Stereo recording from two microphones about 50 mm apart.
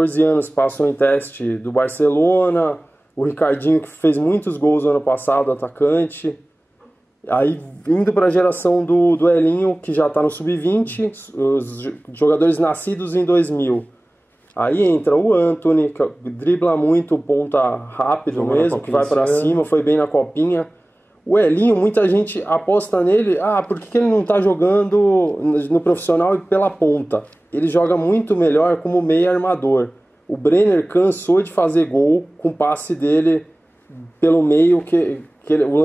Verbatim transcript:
catorze anos passou em teste do Barcelona, o Ricardinho que fez muitos gols no ano passado, atacante. Aí indo para a geração do, do Elinho, que já está no sub vinte, os jogadores nascidos em dois mil. Aí entra o Antony, que dribla muito, ponta rápido Jogou mesmo, que vai para cima, foi bem na copinha. O Elinho, muita gente aposta nele, ah, por que, que ele não está jogando no profissional e pela ponta? Ele joga muito melhor como meia armador. O Brenner cansou de fazer gol com o passe dele pelo meio, que, que ele, o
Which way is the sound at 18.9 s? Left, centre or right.
Left.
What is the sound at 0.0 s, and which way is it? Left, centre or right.
Speech, left.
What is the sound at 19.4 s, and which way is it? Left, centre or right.
Speech, left.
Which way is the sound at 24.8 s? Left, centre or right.
Left.